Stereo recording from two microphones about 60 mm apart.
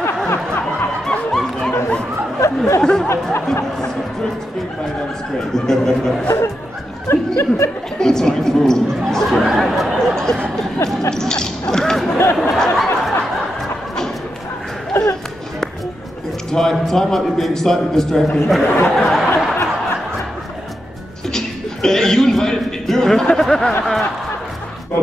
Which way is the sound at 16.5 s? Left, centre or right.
Centre.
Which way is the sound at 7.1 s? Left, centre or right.
Left.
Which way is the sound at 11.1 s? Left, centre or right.
Centre.